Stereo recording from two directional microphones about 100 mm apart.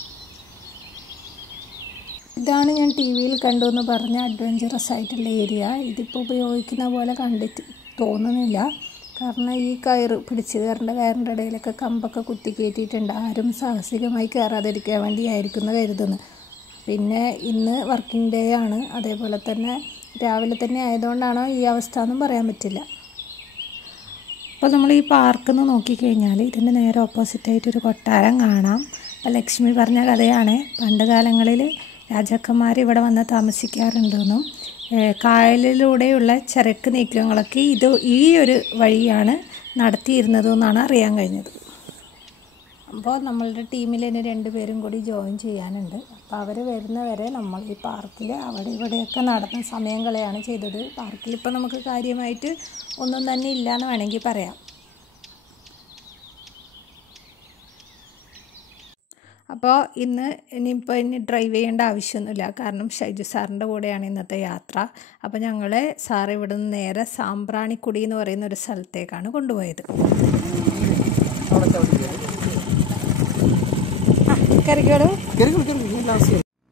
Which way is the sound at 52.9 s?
50° left (ahead or behind).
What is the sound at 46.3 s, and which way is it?
Speech, 30° left (ahead or behind).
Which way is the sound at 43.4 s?
70° left (ahead or behind).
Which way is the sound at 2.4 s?
60° left (ahead or behind).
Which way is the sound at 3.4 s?
40° left (ahead or behind).